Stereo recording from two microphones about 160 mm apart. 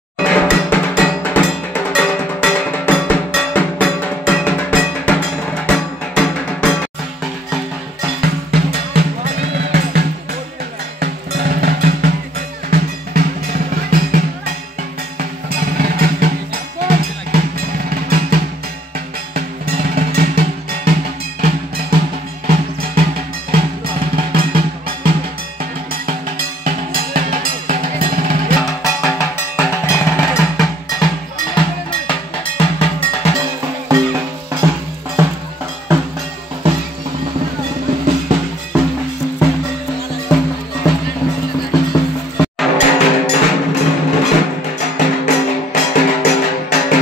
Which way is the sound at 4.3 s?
10° left (ahead or behind).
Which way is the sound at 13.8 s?
65° right (ahead or behind).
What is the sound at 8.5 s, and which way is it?
Drum, 75° right (ahead or behind).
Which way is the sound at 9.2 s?
50° right (ahead or behind).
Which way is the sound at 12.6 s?
65° right (ahead or behind).